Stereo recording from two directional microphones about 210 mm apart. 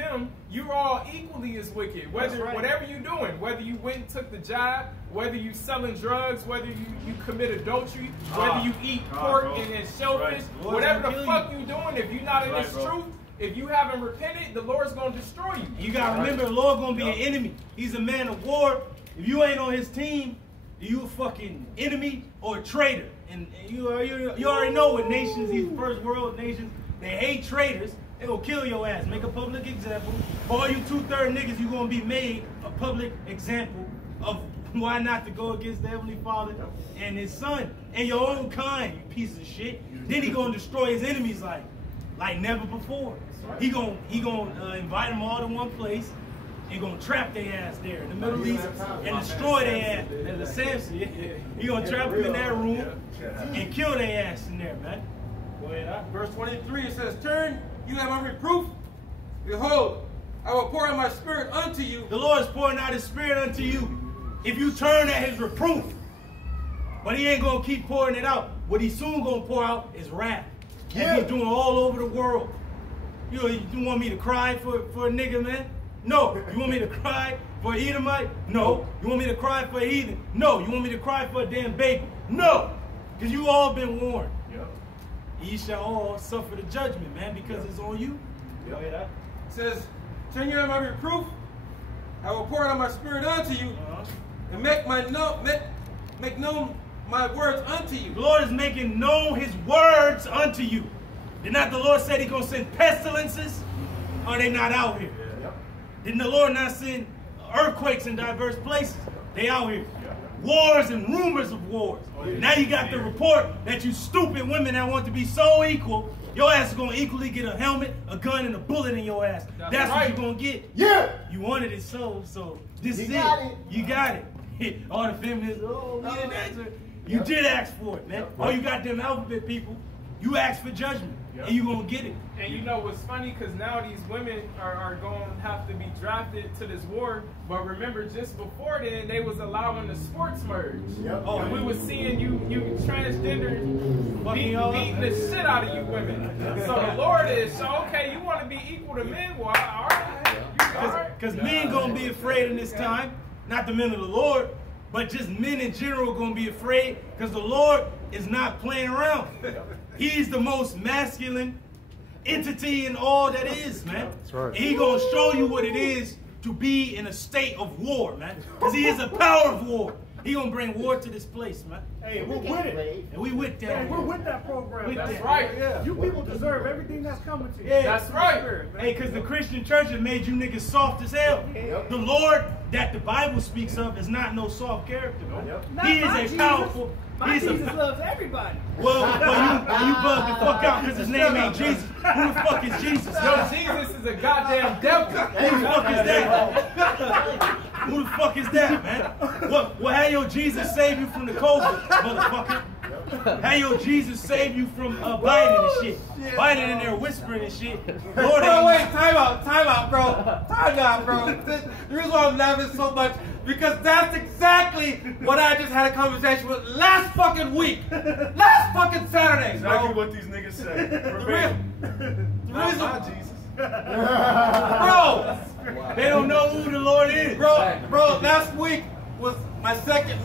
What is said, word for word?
them, you're all equally as wicked. Whether right. whatever you're doing, whether you went and took the job, whether you selling drugs, whether you, you commit adultery, whether uh, you eat pork uh, and, and shellfish, right. whatever the fuck you. you doing, if you're not in right, this bro. truth, if you haven't repented, the Lord's going to destroy you. You got to remember, the Lord's going to be yep. an enemy. He's a man of war. If you ain't on his team, you a fucking enemy or a traitor. And you, you, you already know what nations, these first world nations, they hate traitors. They gonna kill your ass. Make a public example. For all you two-third niggas, you gonna be made a public example of why not to go against the Heavenly Father and his son and your own kind, you piece of shit. Then he gonna destroy his enemies like, like never before. He gonna he gonna uh, invite them all to one place and gonna trap their ass there in the Middle East and destroy their ass. And the Samson, yeah. He gonna trap them in that room and kill their ass in there, man. Go ahead. Verse twenty-three, it says, "Turn, you have my reproof. Behold, I will pour out my spirit unto you." The Lord is pouring out his spirit unto you if you turn at his reproof. But he ain't gonna keep pouring it out. What he's soon gonna pour out is wrath. Yeah. And he's doing all over the world. You know, you want me to cry for, for a nigga, man? No. You want me to cry for an Edomite? No. You want me to cry for a heathen? No. You want me to cry for a damn baby? No. Because you all been warned. Yep. Ye shall all suffer the judgment, man, because yep. it's on you. Yep. It says, "Turn you out my reproof. I will pour out my spirit unto you, uh-huh. and make my no, make, make known my words unto you." The Lord is making known his words unto you. Did not the Lord say he's going to send pestilences? Are they not out here? Yeah. Yep. Didn't the Lord not send earthquakes in diverse places? They out here. Yeah. Wars and rumors of wars. Oh, yeah. Now you got the report that you stupid women that want to be so equal, your ass is going to equally get a helmet, a gun, and a bullet in your ass. That's, That's right. what you're going to get. Yeah. You wanted it so, so this you is got it. it. You got it. All the feminists, oh, oh yeah, you yep. did ask for it, man. Yep. All you got them alphabet people, you asked for judgment. Yep. And you gonna get it. And you know what's funny, because now these women are, are going to have to be drafted to this war. But remember, just before then, they was allowing the sports merge. Yep. Oh, and we was seeing you, you transgender beat, beating the shit out of you women. So the Lord is, so okay, you want to be equal to men? Well, all right. Because right. men gonna be afraid in this time. Not the men of the Lord, but just men in general gonna be afraid, because the Lord is not playing around. He's the most masculine entity in all that is, man. That's right. And he gonna show you what it is to be in a state of war, man. Because he is a power of war. He gonna bring war to this place, man. Hey, we're with it. And we with that. Hey, we're with that program. With that's that. right. Yeah. You people deserve everything that's coming to you. Yeah, that's right. Spirit, hey, because the Christian church has made you niggas soft as hell. Yep. The Lord that the Bible speaks of is not no soft character, man. Yep. He is a Jesus. powerful. My He's Jesus a, loves everybody. Well, well you, you bug the fuck out because his name ain't Jesus. Who the fuck is Jesus? Yo, Jesus is a goddamn devil. Who the fuck is that? Who the fuck is that, man? What? Well, how your Jesus save you from the COVID, motherfucker? How your Jesus save you from uh, Biden and shit? shit Biden in there whispering and shit. Lord, bro, wait, time out, time out, bro. Time out, bro. The reason why I'm laughing so much, because that's exactly what I just had a conversation with last fucking week. Last fucking Saturday, bro. Exactly what these niggas say. The real, the reason, not Jesus. Bro, wow. They don't know who the Lord is. Bro, bro, last week was my second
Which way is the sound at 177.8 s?
15° right (ahead or behind).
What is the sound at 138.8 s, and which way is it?
Speech, 10° right (ahead or behind).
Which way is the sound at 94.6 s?
15° left (ahead or behind).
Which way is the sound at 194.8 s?
10° right (ahead or behind).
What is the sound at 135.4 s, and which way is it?
Speech, 10° right (ahead or behind).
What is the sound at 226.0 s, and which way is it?
A man's voice, centre (ahead or behind).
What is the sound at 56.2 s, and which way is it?
A man's voice, 10° left (ahead or behind).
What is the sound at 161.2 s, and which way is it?
A man's voice, centre (ahead or behind).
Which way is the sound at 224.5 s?
10° left (ahead or behind).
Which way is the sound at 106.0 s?
Centre (ahead or behind).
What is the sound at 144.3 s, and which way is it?
Speech, 5° right (ahead or behind).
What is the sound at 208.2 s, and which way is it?
A man's voice, centre (ahead or behind).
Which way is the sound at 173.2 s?
Centre (ahead or behind).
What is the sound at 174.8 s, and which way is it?
A man's voice, 10° right (ahead or behind).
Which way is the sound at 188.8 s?
Centre (ahead or behind).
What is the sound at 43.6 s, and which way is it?
A man's voice, centre (ahead or behind).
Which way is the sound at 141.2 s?
5° right (ahead or behind).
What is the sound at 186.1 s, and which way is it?
A man's voice, 5° right (ahead or behind).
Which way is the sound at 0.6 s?
15° right (ahead or behind).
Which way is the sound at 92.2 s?
15° left (ahead or behind).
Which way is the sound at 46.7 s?
Centre (ahead or behind).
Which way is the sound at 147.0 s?
10° right (ahead or behind).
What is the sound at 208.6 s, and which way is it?
Speech, 10° left (ahead or behind).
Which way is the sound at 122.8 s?
Centre (ahead or behind).